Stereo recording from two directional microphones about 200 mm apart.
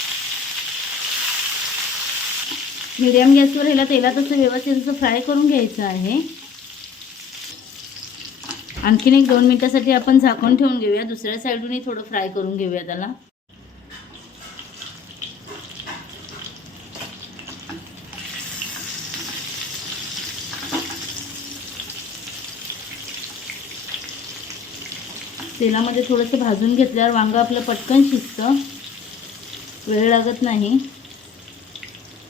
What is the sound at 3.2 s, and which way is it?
A woman's voice, 45° left (ahead or behind).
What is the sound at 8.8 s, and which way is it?
A woman's voice, 50° left (ahead or behind).